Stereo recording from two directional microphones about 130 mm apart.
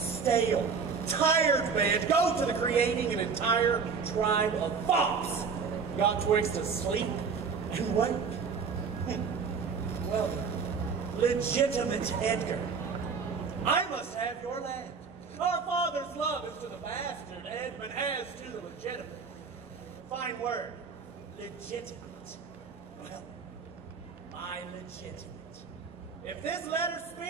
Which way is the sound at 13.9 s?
50° left (ahead or behind).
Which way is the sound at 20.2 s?
50° left (ahead or behind).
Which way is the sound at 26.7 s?
15° left (ahead or behind).